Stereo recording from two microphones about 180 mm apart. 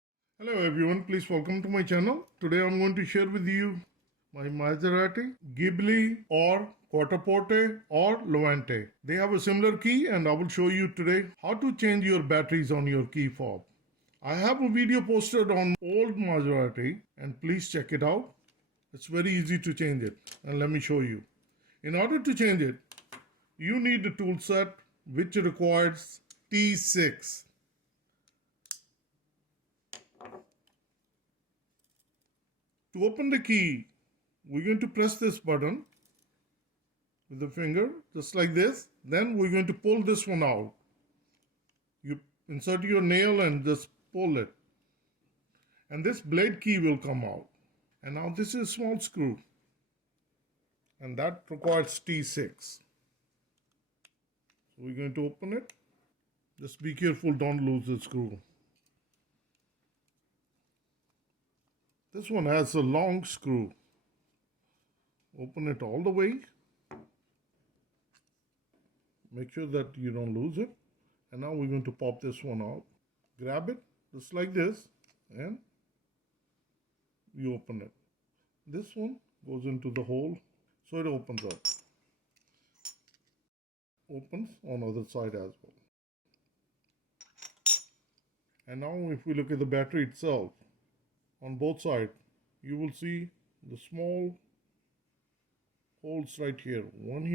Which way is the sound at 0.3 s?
55° right (ahead or behind).